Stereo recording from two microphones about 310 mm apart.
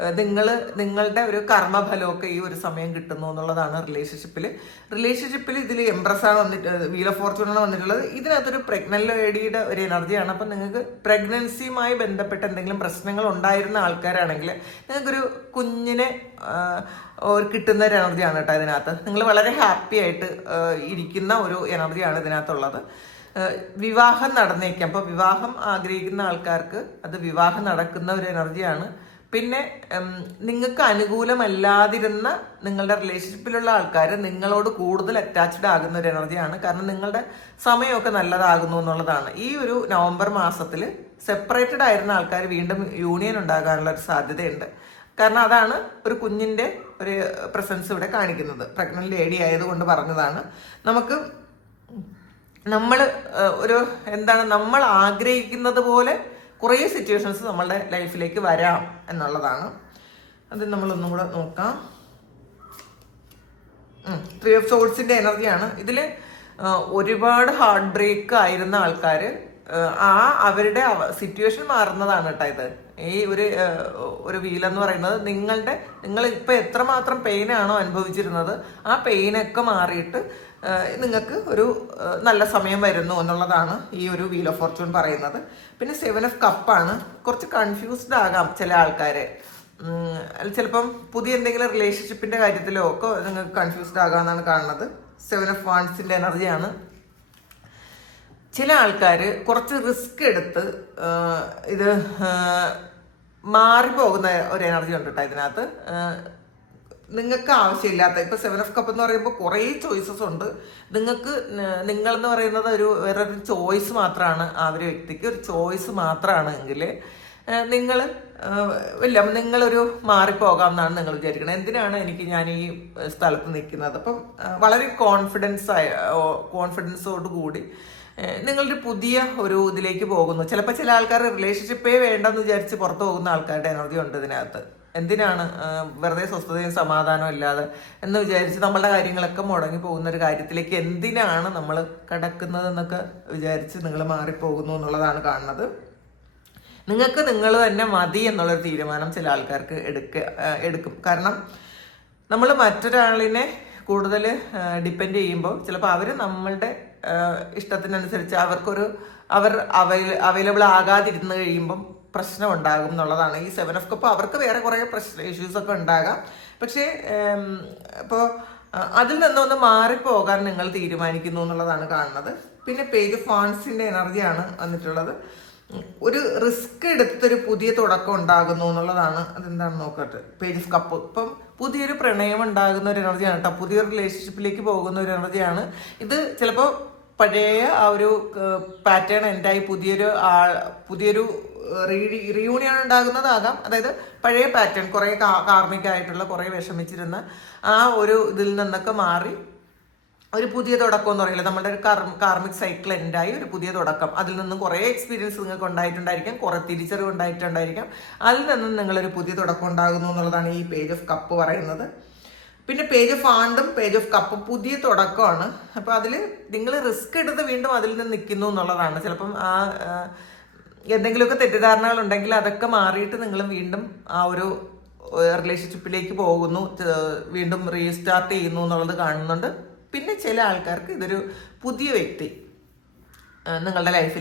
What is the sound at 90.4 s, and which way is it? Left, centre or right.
Speech, centre.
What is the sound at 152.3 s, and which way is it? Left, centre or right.
Speech, centre.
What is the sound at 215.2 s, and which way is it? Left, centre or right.
A man's voice, centre.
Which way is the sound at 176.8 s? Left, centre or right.
Centre.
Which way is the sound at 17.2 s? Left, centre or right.
Centre.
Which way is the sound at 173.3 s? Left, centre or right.
Centre.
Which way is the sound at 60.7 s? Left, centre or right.
Centre.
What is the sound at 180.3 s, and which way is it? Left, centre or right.
Speech, centre.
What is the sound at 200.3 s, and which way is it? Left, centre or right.
A man's voice, centre.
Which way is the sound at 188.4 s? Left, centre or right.
Centre.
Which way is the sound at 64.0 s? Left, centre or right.
Centre.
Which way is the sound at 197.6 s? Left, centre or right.
Centre.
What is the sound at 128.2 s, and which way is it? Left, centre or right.
Speech, centre.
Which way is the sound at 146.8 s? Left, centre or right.
Centre.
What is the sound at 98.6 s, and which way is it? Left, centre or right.
Speech, centre.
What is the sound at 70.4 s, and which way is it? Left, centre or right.
Speech, centre.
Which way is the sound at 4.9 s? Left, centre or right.
Centre.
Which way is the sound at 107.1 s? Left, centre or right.
Centre.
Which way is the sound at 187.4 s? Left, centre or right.
Centre.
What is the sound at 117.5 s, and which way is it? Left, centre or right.
Speech, centre.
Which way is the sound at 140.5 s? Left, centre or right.
Centre.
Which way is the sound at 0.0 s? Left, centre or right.
Centre.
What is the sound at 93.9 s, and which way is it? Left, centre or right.
Speech, centre.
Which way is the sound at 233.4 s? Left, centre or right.
Centre.